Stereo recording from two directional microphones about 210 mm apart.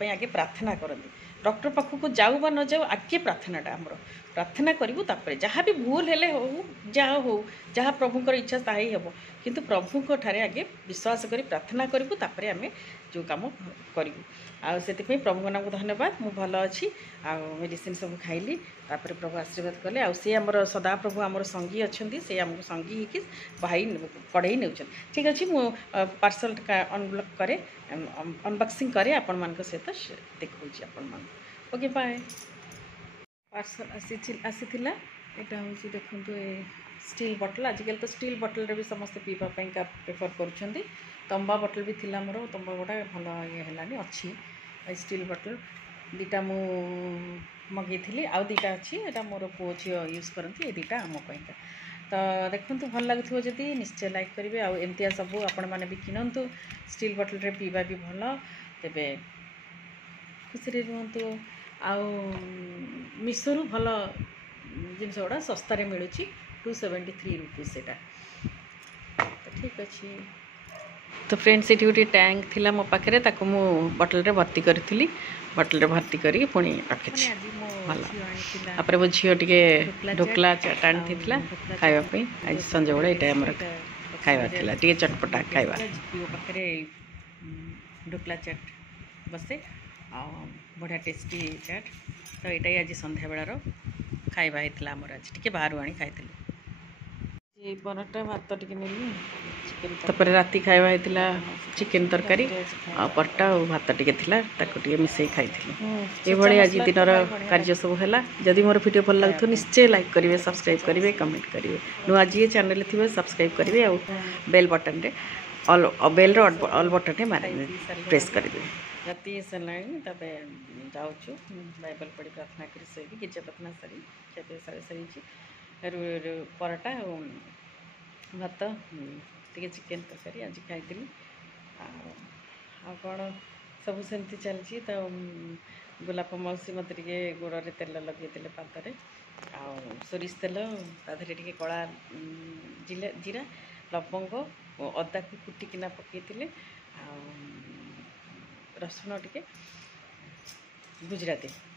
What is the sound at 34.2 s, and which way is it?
Speech, 15° left (ahead or behind).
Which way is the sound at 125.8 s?
5° left (ahead or behind).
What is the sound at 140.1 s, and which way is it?
Speech, centre (ahead or behind).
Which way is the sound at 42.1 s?
5° left (ahead or behind).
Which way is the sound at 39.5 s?
15° left (ahead or behind).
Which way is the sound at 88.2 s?
5° left (ahead or behind).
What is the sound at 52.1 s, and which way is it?
A woman's voice, 15° left (ahead or behind).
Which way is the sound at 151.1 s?
5° left (ahead or behind).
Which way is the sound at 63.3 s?
25° left (ahead or behind).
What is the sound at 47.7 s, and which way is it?
A woman's voice, 20° left (ahead or behind).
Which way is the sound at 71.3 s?
10° right (ahead or behind).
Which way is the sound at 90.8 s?
15° left (ahead or behind).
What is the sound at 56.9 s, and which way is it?
A woman's voice, 10° left (ahead or behind).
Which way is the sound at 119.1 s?
5° left (ahead or behind).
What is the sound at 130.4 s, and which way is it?
Speech, 5° left (ahead or behind).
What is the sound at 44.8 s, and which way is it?
A woman's voice, 10° left (ahead or behind).